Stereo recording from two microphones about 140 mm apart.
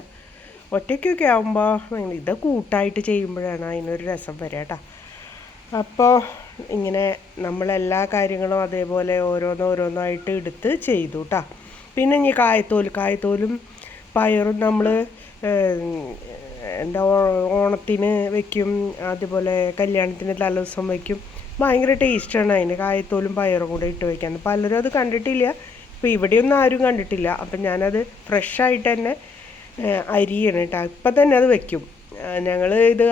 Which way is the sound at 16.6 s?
20° left (ahead or behind).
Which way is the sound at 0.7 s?
10° left (ahead or behind).